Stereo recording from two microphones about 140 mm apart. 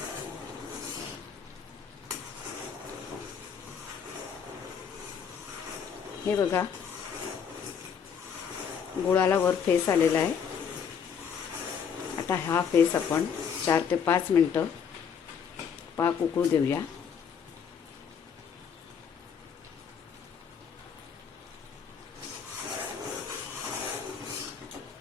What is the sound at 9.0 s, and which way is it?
Speech, 15° left (ahead or behind).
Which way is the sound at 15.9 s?
20° left (ahead or behind).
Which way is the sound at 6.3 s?
20° left (ahead or behind).